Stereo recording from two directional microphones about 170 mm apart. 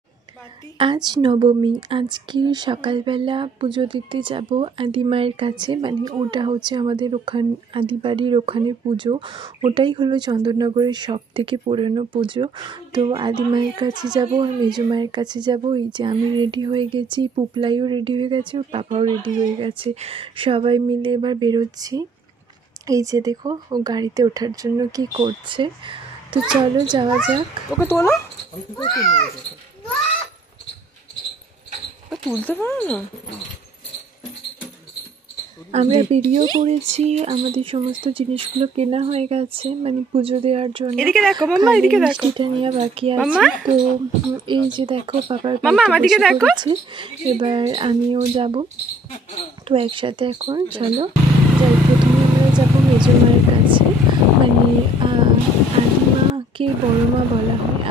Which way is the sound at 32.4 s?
10° left (ahead or behind).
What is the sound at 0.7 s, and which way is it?
Speech, 25° right (ahead or behind).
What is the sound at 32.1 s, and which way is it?
Mouse, centre (ahead or behind).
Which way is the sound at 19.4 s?
30° right (ahead or behind).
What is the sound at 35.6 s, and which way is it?
Speech, 35° right (ahead or behind).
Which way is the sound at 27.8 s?
15° left (ahead or behind).